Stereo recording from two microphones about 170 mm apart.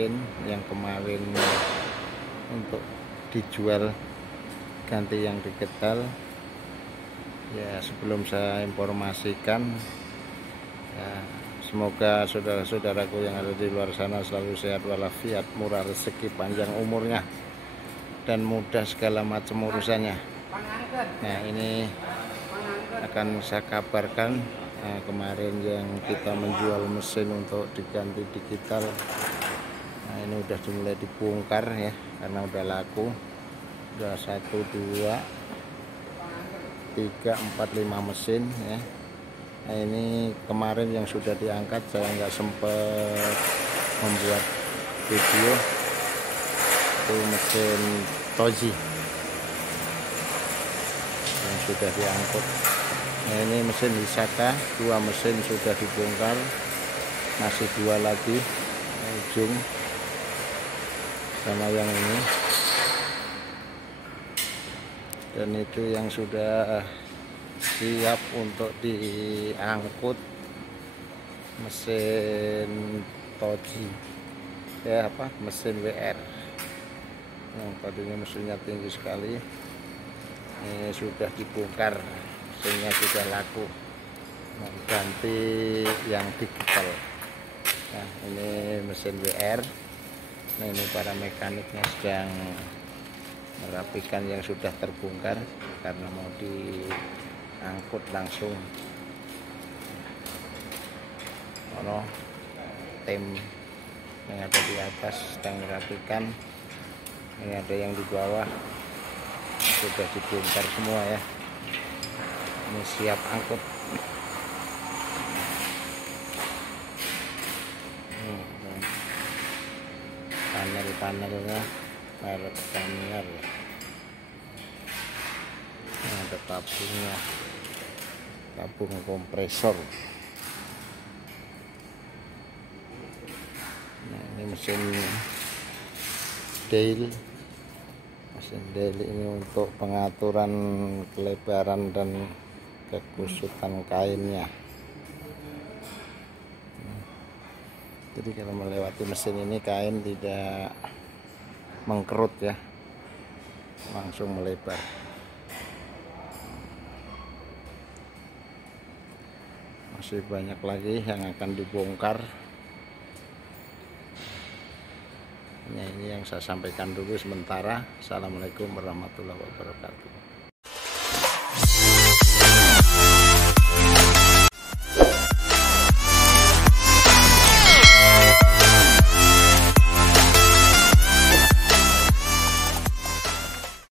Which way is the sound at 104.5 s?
Centre (ahead or behind).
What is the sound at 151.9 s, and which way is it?
Speech, 5° left (ahead or behind).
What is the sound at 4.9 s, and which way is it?
Speech, 10° left (ahead or behind).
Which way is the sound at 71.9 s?
Centre (ahead or behind).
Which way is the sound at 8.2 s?
10° left (ahead or behind).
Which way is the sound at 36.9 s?
10° left (ahead or behind).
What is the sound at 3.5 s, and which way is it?
Speech, 10° left (ahead or behind).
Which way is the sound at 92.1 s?
Centre (ahead or behind).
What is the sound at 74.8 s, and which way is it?
Speech, 5° right (ahead or behind).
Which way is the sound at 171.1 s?
Centre (ahead or behind).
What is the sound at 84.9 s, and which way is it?
Speech, 5° right (ahead or behind).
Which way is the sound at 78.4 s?
Centre (ahead or behind).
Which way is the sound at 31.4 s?
5° left (ahead or behind).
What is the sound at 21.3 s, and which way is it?
Speech, centre (ahead or behind).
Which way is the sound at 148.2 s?
15° right (ahead or behind).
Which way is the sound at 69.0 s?
Centre (ahead or behind).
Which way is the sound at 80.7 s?
Centre (ahead or behind).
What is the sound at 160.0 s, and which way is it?
Speech, centre (ahead or behind).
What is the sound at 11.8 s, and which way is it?
Speech, 10° left (ahead or behind).